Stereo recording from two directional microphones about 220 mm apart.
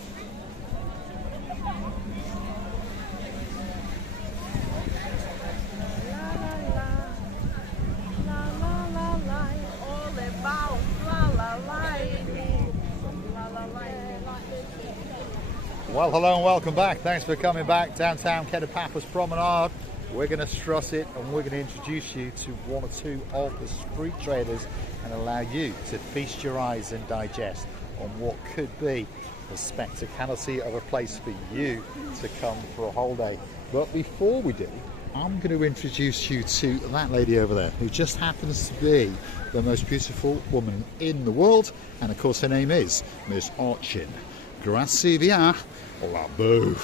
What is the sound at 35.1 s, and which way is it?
Speech, 45° left (ahead or behind).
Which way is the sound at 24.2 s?
Centre (ahead or behind).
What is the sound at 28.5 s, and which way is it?
Speech, centre (ahead or behind).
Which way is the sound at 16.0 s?
Centre (ahead or behind).